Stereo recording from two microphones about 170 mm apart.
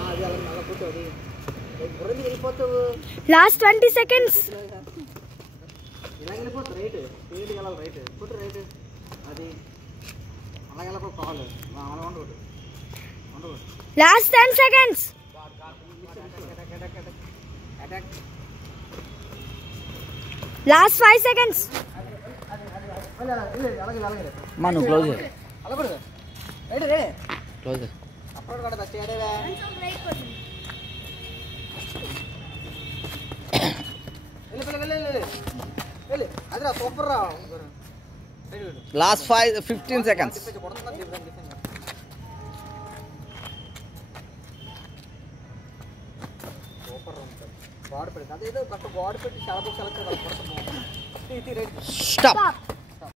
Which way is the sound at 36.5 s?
20° left (ahead or behind).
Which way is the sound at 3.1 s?
5° left (ahead or behind).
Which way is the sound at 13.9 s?
5° left (ahead or behind).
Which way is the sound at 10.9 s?
20° right (ahead or behind).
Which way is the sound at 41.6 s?
10° right (ahead or behind).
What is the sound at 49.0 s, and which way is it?
Speech, 20° left (ahead or behind).